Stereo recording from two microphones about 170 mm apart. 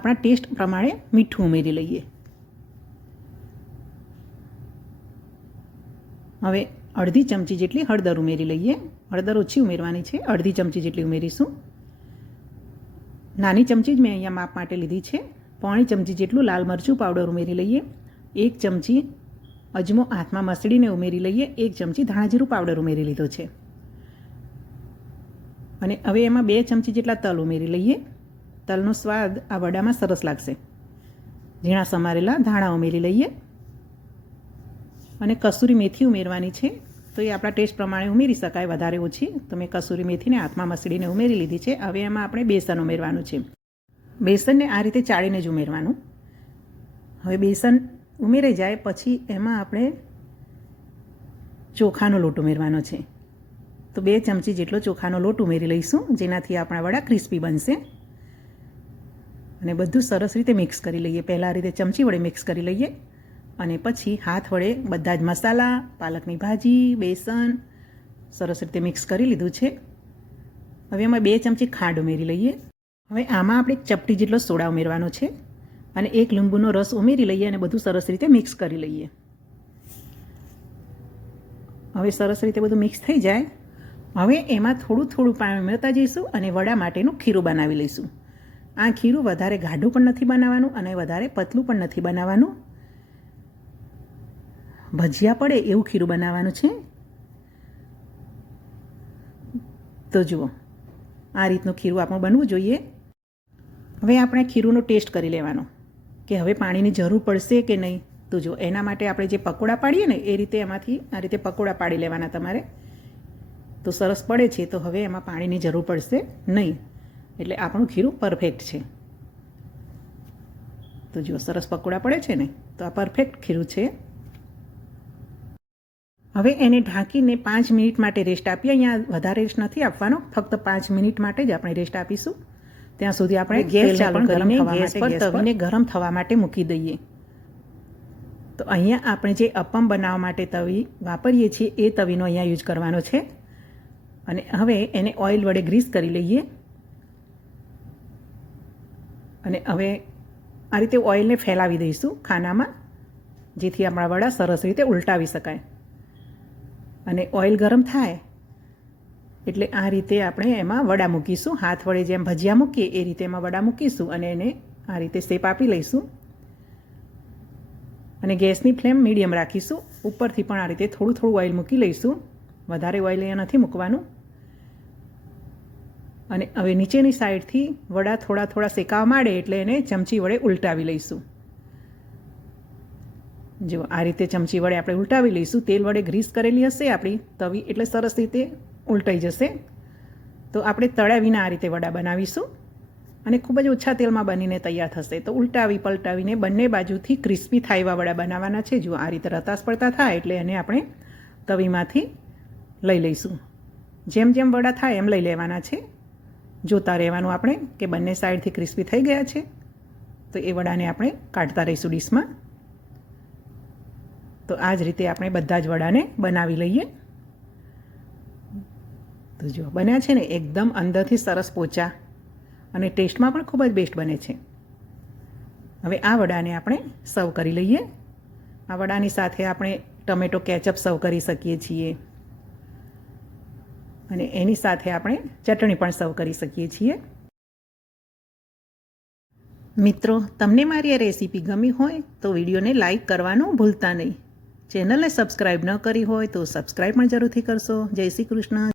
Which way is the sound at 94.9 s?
15° left (ahead or behind).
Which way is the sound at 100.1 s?
10° left (ahead or behind).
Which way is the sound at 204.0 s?
10° left (ahead or behind).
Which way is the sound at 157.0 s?
10° left (ahead or behind).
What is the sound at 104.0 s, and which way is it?
A woman's voice, 10° left (ahead or behind).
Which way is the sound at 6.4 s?
5° left (ahead or behind).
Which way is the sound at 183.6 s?
10° left (ahead or behind).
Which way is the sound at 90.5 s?
10° left (ahead or behind).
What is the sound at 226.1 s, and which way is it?
A woman's voice, 5° left (ahead or behind).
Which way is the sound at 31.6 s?
10° left (ahead or behind).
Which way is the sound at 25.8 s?
10° left (ahead or behind).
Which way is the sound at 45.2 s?
5° left (ahead or behind).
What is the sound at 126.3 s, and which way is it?
Speech, 10° left (ahead or behind).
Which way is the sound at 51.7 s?
10° left (ahead or behind).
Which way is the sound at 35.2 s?
10° left (ahead or behind).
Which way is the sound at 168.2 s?
10° left (ahead or behind).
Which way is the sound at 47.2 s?
10° left (ahead or behind).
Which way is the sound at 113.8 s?
10° left (ahead or behind).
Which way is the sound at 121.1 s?
10° left (ahead or behind).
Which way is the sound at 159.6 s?
10° left (ahead or behind).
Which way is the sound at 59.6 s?
10° left (ahead or behind).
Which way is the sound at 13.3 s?
10° left (ahead or behind).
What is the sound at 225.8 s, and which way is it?
Speech, 10° left (ahead or behind).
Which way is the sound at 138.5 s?
10° left (ahead or behind).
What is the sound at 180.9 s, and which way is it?
Speech, 5° left (ahead or behind).